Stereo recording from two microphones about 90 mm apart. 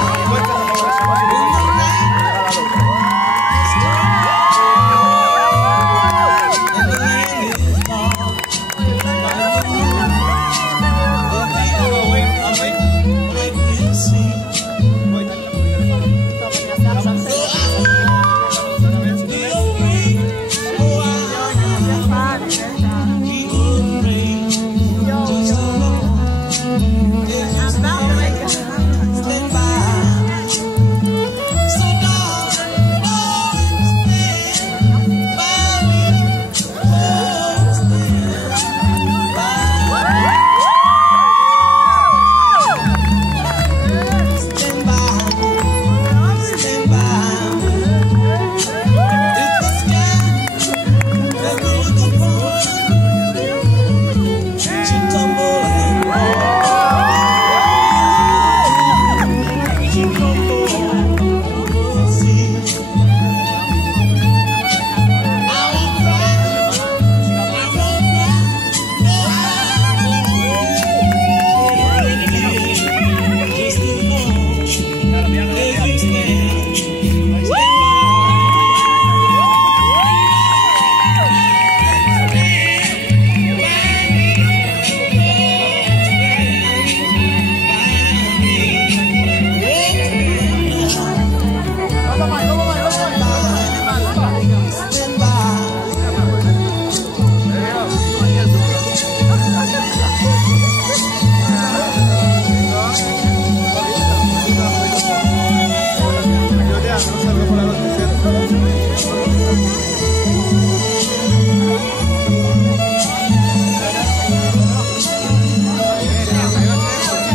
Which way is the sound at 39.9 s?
Centre (ahead or behind).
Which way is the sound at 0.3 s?
Centre (ahead or behind).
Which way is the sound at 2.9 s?
20° left (ahead or behind).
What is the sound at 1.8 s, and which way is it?
Music, 50° left (ahead or behind).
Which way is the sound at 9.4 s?
50° left (ahead or behind).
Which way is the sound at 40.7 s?
15° left (ahead or behind).